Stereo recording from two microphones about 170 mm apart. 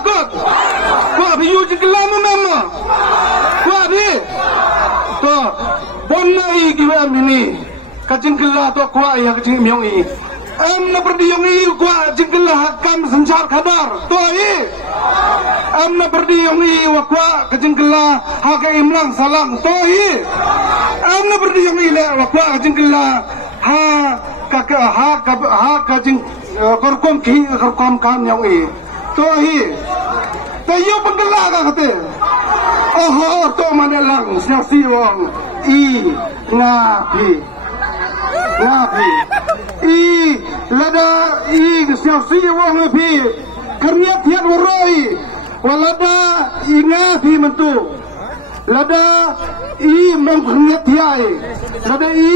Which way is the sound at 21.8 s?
60° right (ahead or behind).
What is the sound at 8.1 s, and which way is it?
A man's voice, 35° right (ahead or behind).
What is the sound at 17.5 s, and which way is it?
A man's voice, 35° right (ahead or behind).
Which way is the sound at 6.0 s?
35° right (ahead or behind).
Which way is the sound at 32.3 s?
35° right (ahead or behind).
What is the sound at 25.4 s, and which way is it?
Speech, 30° right (ahead or behind).